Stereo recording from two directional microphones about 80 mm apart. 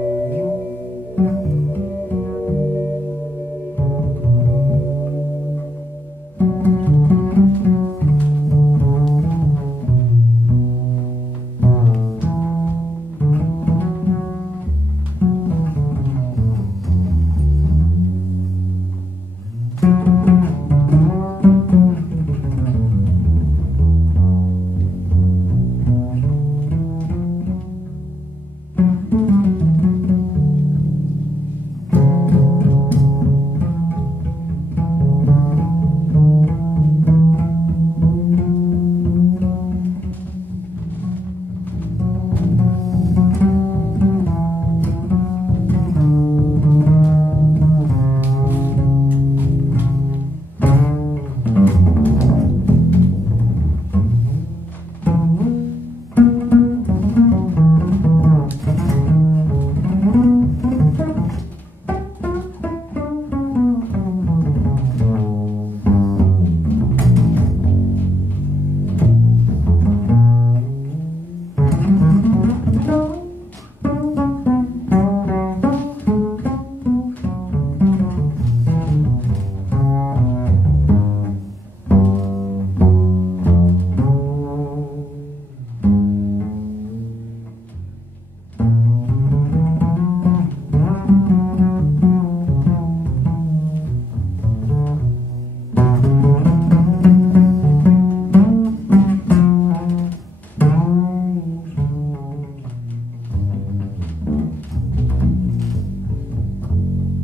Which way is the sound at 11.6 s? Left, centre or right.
Centre.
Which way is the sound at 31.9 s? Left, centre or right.
Left.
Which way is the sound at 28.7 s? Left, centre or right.
Left.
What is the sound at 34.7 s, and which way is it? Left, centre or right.
Music, left.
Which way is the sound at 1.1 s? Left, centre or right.
Left.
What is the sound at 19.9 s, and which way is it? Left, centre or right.
Cello, left.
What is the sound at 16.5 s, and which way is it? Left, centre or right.
Double bass, centre.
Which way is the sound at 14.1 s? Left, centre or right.
Left.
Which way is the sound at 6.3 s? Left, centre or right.
Left.